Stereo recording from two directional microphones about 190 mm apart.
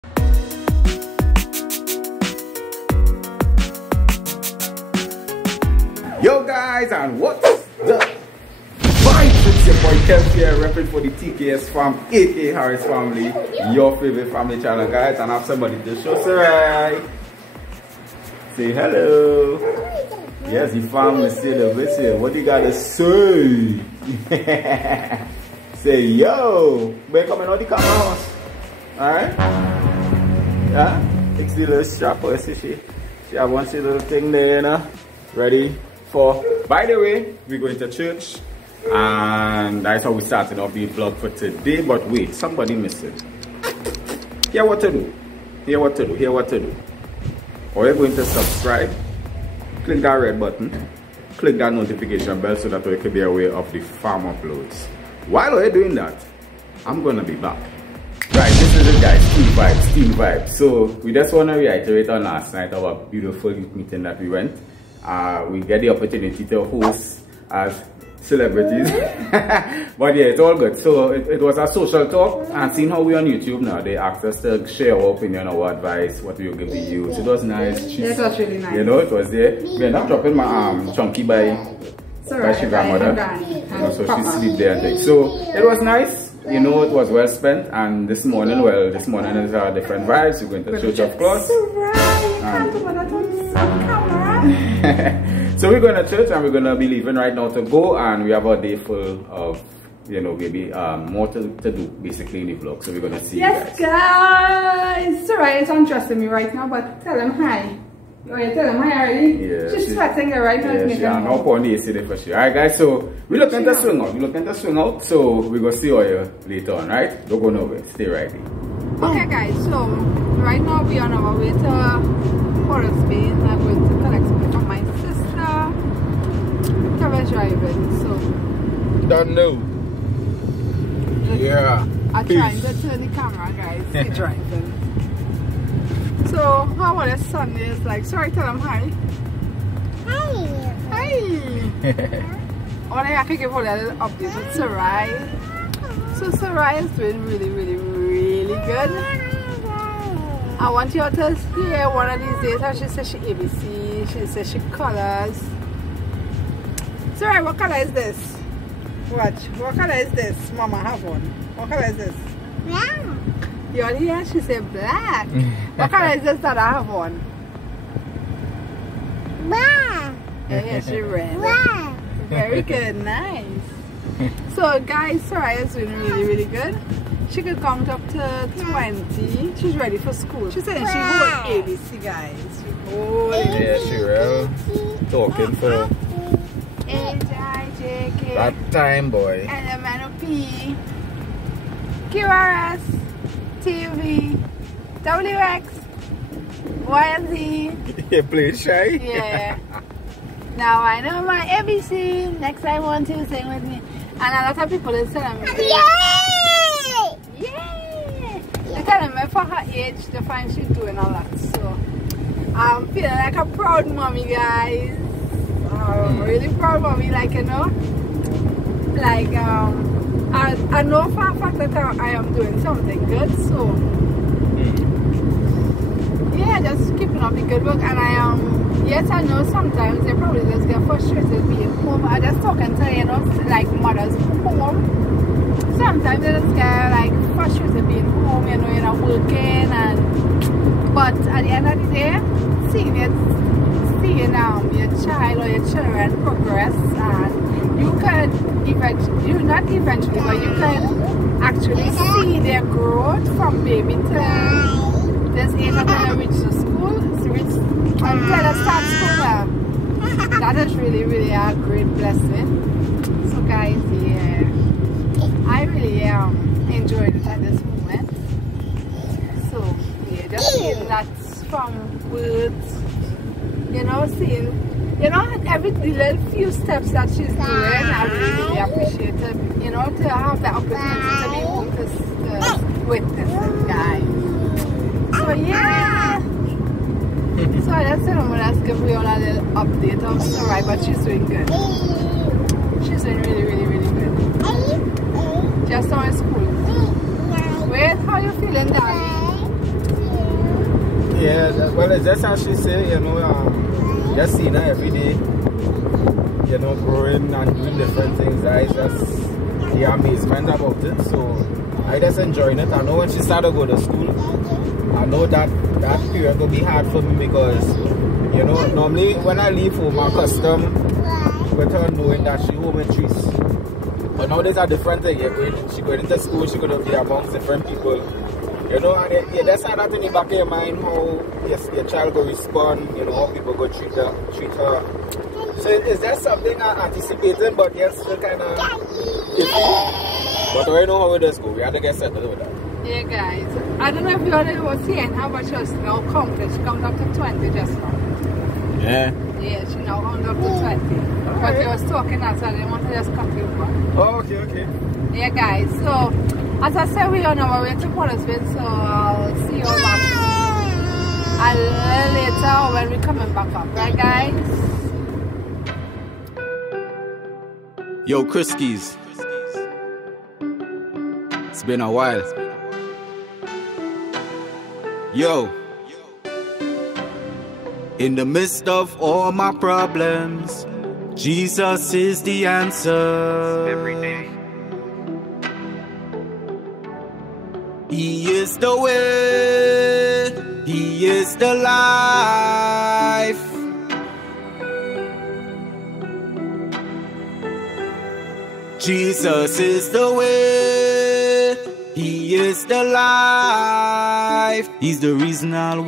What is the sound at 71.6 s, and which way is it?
A woman's voice, 10° right (ahead or behind).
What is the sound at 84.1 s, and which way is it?
A woman's voice, 10° right (ahead or behind).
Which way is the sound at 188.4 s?
55° left (ahead or behind).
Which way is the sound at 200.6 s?
5° left (ahead or behind).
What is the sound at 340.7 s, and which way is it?
Speech, 30° left (ahead or behind).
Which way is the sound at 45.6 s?
Centre (ahead or behind).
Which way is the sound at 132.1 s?
25° right (ahead or behind).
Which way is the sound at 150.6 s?
Centre (ahead or behind).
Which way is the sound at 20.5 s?
15° right (ahead or behind).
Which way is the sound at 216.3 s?
Centre (ahead or behind).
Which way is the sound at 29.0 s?
20° right (ahead or behind).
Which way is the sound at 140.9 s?
Centre (ahead or behind).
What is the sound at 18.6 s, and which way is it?
A man's voice, 10° right (ahead or behind).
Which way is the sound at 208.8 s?
5° left (ahead or behind).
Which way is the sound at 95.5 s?
10° right (ahead or behind).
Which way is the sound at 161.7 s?
5° left (ahead or behind).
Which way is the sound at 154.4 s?
Centre (ahead or behind).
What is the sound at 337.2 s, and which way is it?
Speech, 25° left (ahead or behind).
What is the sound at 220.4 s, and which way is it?
Speech, centre (ahead or behind).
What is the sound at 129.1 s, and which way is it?
Speech, 65° left (ahead or behind).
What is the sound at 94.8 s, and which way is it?
Music, 5° right (ahead or behind).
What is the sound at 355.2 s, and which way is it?
Speech, centre (ahead or behind).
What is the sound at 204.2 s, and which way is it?
Children playing, centre (ahead or behind).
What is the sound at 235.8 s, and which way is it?
Speech, centre (ahead or behind).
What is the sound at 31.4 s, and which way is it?
Speech, 20° right (ahead or behind).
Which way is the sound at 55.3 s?
Centre (ahead or behind).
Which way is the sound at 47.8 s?
Centre (ahead or behind).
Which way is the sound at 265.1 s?
Centre (ahead or behind).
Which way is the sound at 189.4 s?
Centre (ahead or behind).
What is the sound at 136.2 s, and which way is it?
Speech, centre (ahead or behind).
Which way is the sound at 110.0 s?
Centre (ahead or behind).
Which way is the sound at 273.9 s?
Centre (ahead or behind).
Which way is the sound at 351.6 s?
Centre (ahead or behind).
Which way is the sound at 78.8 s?
10° right (ahead or behind).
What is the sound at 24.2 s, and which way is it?
Speech, 20° right (ahead or behind).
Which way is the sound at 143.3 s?
Centre (ahead or behind).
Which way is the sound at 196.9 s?
Centre (ahead or behind).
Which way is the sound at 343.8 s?
5° right (ahead or behind).